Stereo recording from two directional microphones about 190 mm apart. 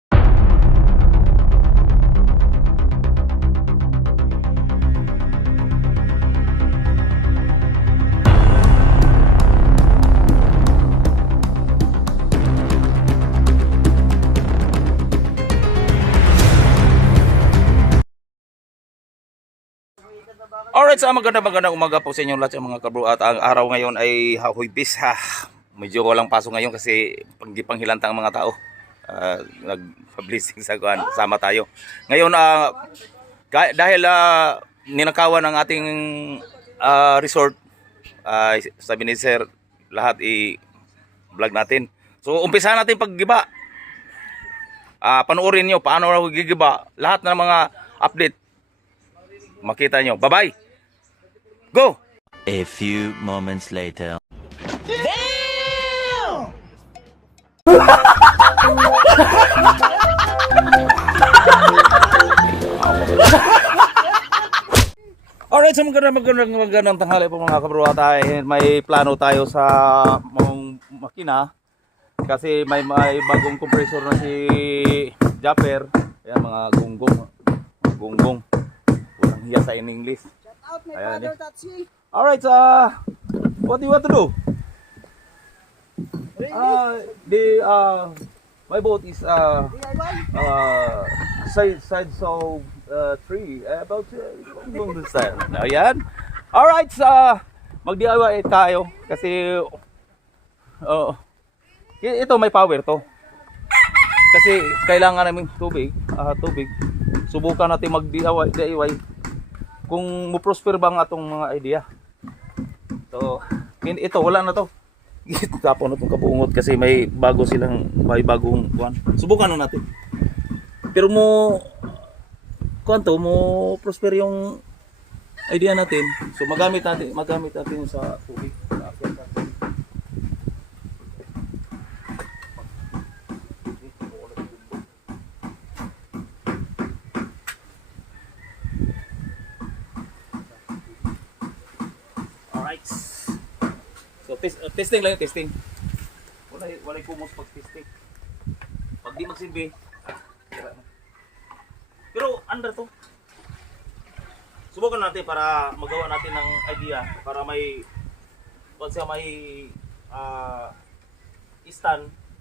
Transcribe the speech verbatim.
Alright, sa maganda magandang umaga po sa inyo lahat mga kabro. At ang araw ngayon ay Hahuybis ha. Medyo walang pasok ngayon kasi panggipang-hilantang mga tao. Uh, Nag-publishing sa sama tayo. Ngayon, uh, dahil uh, ninakawan ng ating uh, resort, uh, sabi ni Sir, lahat i-vlog natin. So, umpisa natin paggiba. Uh, panoorin nyo paano raw gigiba. Lahat ng mga update makita nyo. Bye-bye! Go! A few moments later. Damn! Alright, so magandang magandang magandang tanghali po mga kabro. At may plano tayo sa mong makina kasi may, may bagong compressor na si Japper. Ayan mga gunggong. Gunggong. Walang hiya sa in English. Ayan, yeah. Alright, uh, what do you want to do? Uh, the uh, my boat is uh, uh, side sides of uh, tree about uh, the side. Ayan. Alright, uh, mag-D I Y tayo kasi uh, ito may power to. Kasi kailangan namin tubig, uh, tubig. Subukan natin mag-D I Y kung mo-prosper bang atong mga idea. So, ito wala na to. Tapon na itong kabungot kasi may bago silang may bagong kuan. Subukan na natin. Pero mo kuan to, mo prosper yung idea natin. So magamit natin, magamit natin sa tubig. So test, uh, testing lang yung testing. Wala wala kumos pag testing. Pag di magsilbi, tira na. Pero under to. Subukan natin para magawa natin ng idea para may once may uh, stand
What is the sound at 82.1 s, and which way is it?
Speech, 30° right (ahead or behind).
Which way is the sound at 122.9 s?
20° right (ahead or behind).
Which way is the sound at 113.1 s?
5° right (ahead or behind).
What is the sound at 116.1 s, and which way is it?
Speech, 15° right (ahead or behind).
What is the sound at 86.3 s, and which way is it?
Speech, 25° right (ahead or behind).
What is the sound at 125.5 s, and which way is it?
Speech, 30° right (ahead or behind).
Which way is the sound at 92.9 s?
20° right (ahead or behind).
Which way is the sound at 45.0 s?
5° left (ahead or behind).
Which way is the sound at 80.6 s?
20° left (ahead or behind).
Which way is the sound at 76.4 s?
40° right (ahead or behind).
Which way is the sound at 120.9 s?
20° right (ahead or behind).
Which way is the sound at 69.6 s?
15° right (ahead or behind).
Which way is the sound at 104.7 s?
Centre (ahead or behind).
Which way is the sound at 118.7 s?
30° right (ahead or behind).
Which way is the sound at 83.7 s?
30° right (ahead or behind).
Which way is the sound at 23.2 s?
Centre (ahead or behind).